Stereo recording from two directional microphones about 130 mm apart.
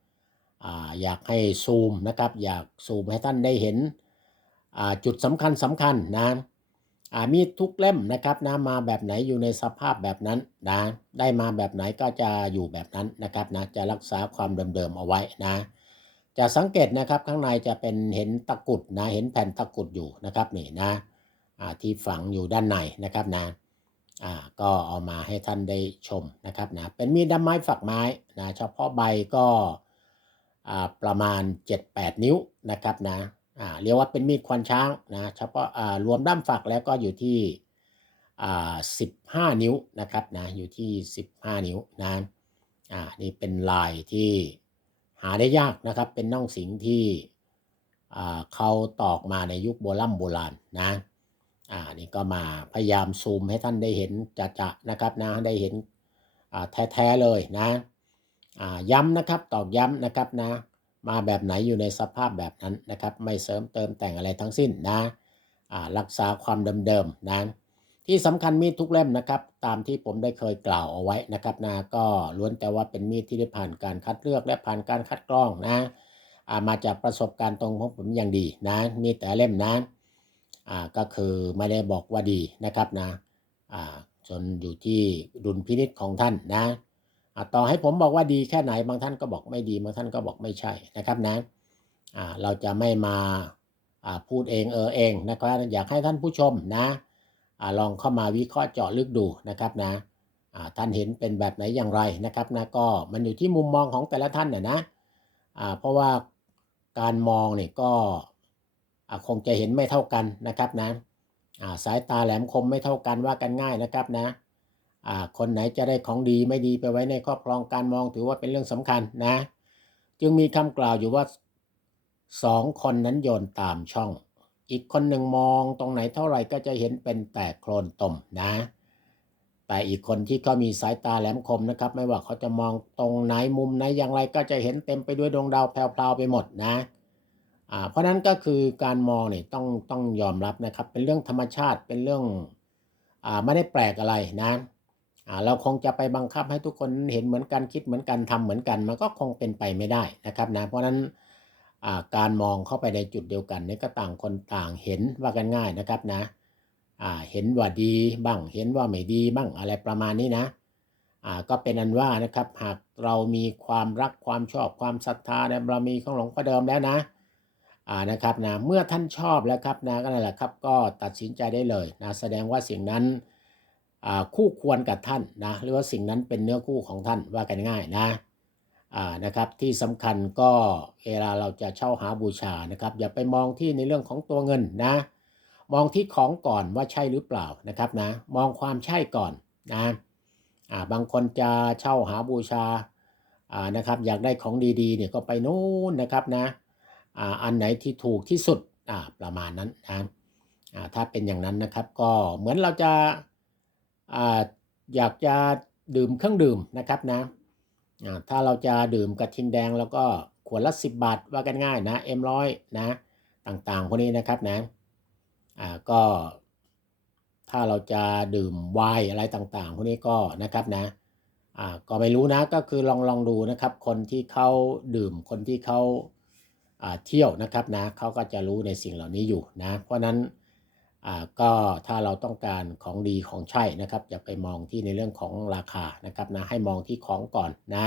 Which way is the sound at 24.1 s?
40° left (ahead or behind).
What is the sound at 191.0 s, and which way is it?
Speech, 40° left (ahead or behind).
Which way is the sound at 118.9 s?
45° left (ahead or behind).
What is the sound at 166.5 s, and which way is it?
Speech, 40° left (ahead or behind).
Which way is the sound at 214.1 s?
45° left (ahead or behind).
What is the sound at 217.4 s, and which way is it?
Speech, 45° left (ahead or behind).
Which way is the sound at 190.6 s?
40° left (ahead or behind).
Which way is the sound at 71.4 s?
40° left (ahead or behind).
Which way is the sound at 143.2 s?
40° left (ahead or behind).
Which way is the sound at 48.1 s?
40° left (ahead or behind).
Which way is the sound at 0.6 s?
40° left (ahead or behind).